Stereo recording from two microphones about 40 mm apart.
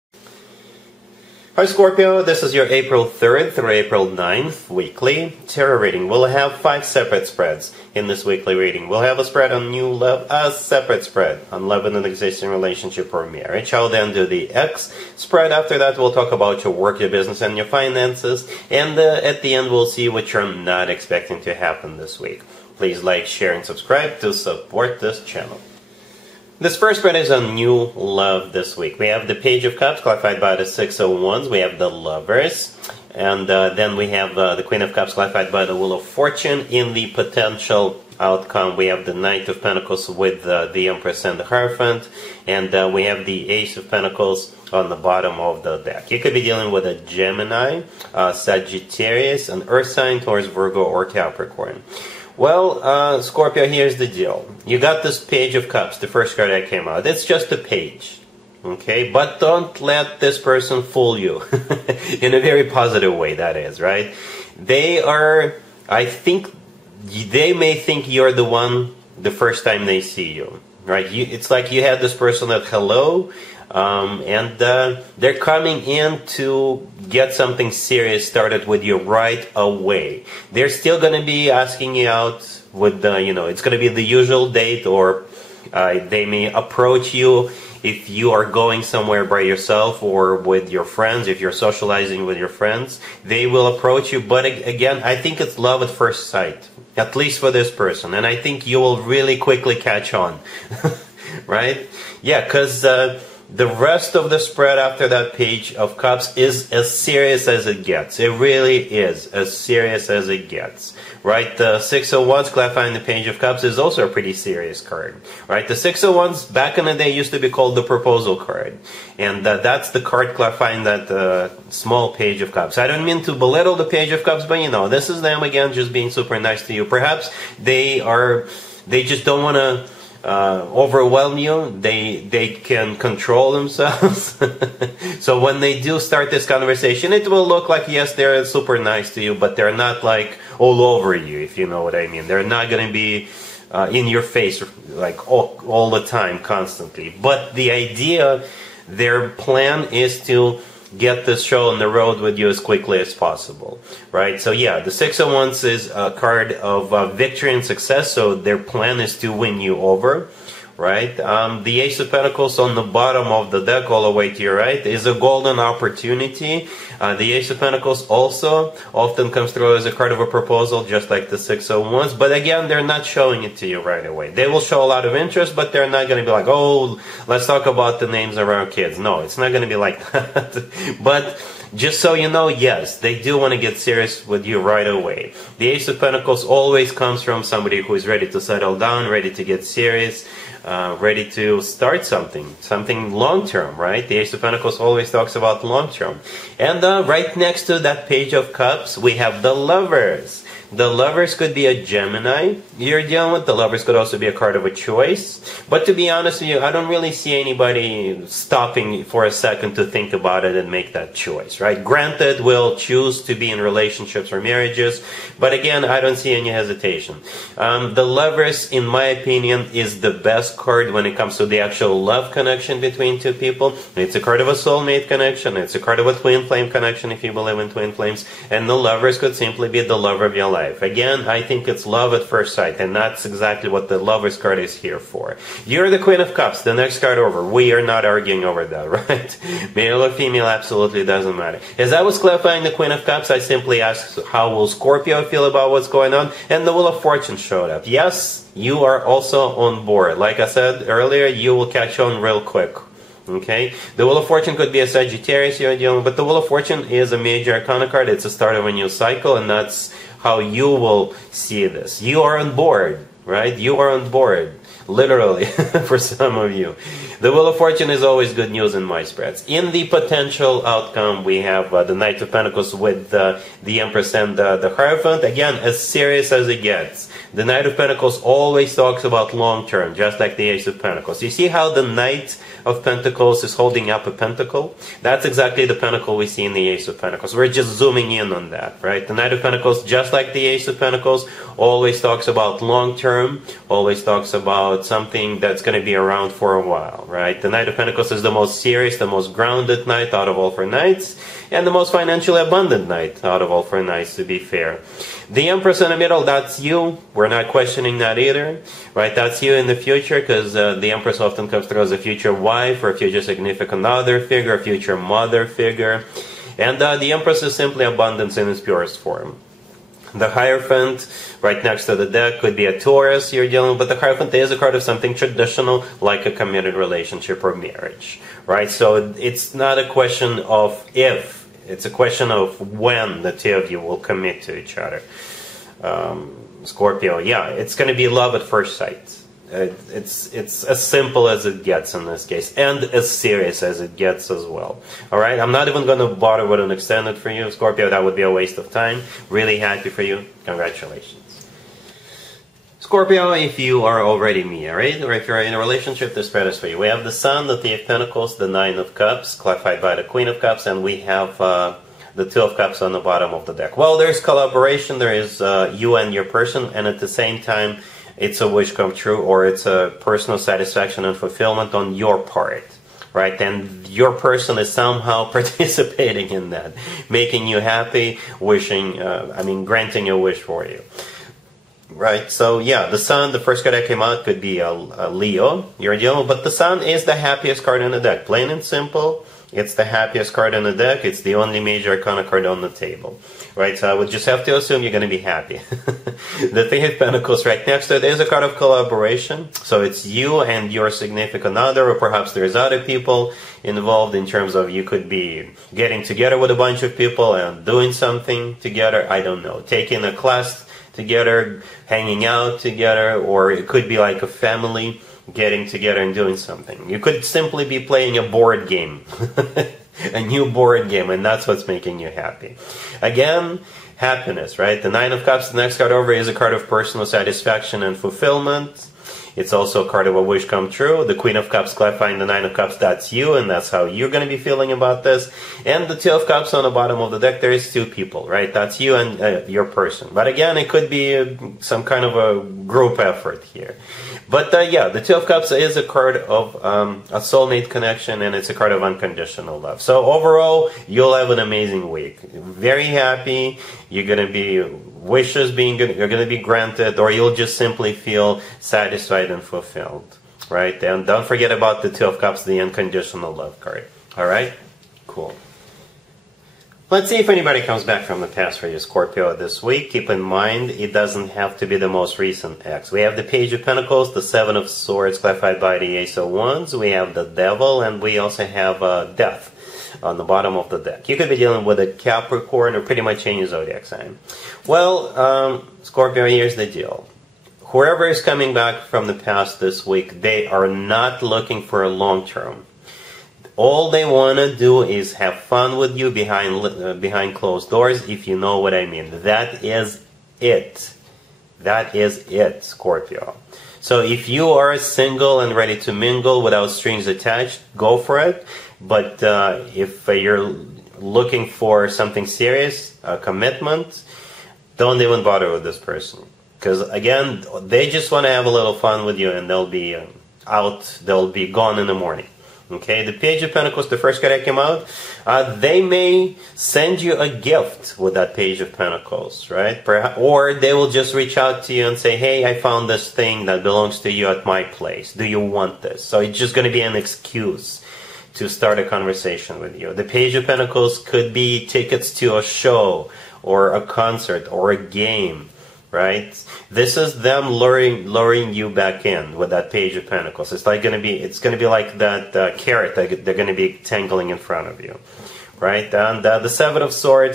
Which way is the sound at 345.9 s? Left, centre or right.
Centre.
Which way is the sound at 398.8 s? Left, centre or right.
Right.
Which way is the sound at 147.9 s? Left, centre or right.
Right.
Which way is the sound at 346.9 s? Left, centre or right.
Right.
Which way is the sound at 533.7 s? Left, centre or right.
Right.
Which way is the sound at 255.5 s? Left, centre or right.
Centre.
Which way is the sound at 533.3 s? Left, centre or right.
Centre.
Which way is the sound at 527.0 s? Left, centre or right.
Right.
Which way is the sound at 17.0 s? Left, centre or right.
Right.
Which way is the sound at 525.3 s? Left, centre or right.
Right.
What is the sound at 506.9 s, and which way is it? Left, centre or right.
Speech, right.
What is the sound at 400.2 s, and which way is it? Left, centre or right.
A man's voice, right.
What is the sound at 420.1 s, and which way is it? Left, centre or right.
Speech, right.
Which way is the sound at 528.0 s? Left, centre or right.
Right.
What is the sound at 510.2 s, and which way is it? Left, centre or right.
Speech, right.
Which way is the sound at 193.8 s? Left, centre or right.
Right.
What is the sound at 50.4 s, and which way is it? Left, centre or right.
Speech, centre.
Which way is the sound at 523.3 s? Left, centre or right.
Right.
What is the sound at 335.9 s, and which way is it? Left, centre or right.
Speech, centre.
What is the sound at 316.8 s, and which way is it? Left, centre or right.
Speech, right.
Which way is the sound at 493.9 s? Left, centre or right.
Right.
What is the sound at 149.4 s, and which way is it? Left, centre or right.
Speech, centre.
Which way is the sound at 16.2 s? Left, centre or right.
Right.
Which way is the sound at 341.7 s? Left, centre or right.
Centre.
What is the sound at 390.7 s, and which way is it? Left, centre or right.
A man's voice, right.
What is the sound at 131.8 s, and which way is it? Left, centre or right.
Speech, right.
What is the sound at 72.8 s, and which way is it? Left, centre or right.
Speech, right.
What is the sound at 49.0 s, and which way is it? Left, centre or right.
Speech, right.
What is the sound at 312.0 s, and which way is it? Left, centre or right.
A man's voice, right.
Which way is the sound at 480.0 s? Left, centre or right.
Right.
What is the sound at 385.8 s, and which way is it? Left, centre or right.
A man's voice, right.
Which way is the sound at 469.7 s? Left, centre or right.
Right.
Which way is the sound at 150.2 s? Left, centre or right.
Right.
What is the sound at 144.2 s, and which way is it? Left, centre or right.
Speech, centre.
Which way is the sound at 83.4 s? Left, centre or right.
Right.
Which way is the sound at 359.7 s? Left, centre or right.
Right.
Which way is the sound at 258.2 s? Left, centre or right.
Right.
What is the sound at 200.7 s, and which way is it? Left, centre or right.
Speech, right.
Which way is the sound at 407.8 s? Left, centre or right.
Right.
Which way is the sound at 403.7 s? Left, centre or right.
Right.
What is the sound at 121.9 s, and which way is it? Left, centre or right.
Speech, right.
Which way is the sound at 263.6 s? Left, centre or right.
Right.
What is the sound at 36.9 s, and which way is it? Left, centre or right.
Speech, right.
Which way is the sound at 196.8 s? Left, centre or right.
Centre.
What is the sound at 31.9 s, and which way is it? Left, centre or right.
Speech, right.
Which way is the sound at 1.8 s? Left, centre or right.
Right.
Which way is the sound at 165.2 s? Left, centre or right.
Right.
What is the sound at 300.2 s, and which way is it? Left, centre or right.
Speech, centre.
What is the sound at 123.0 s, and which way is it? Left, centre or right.
Speech, centre.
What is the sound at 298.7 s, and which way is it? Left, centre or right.
Speech, right.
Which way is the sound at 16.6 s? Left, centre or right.
Centre.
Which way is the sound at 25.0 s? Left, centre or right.
Right.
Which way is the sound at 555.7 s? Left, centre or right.
Right.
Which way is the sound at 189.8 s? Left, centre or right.
Right.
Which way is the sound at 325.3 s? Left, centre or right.
Right.